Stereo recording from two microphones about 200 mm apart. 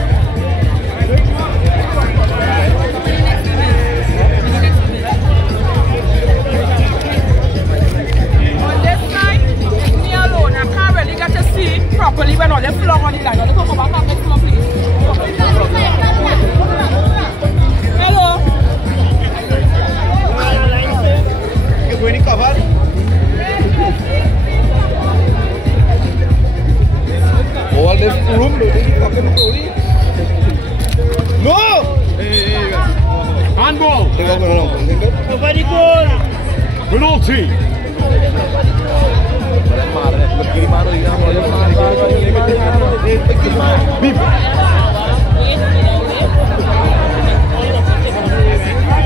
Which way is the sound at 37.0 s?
55° left (ahead or behind).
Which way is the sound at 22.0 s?
45° left (ahead or behind).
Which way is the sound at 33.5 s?
55° left (ahead or behind).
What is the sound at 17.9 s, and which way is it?
Music, 30° left (ahead or behind).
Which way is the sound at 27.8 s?
35° left (ahead or behind).